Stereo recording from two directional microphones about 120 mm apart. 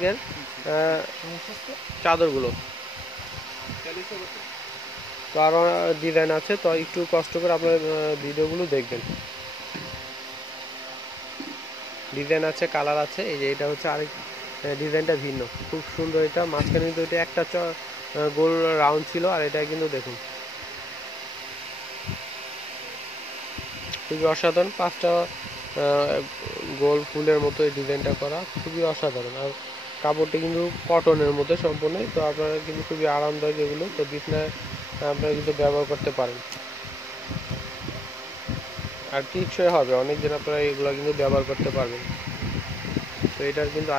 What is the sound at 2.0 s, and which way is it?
Speech, 5° left (ahead or behind).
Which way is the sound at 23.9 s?
10° left (ahead or behind).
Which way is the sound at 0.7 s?
25° left (ahead or behind).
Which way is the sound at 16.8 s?
25° left (ahead or behind).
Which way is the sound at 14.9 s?
25° left (ahead or behind).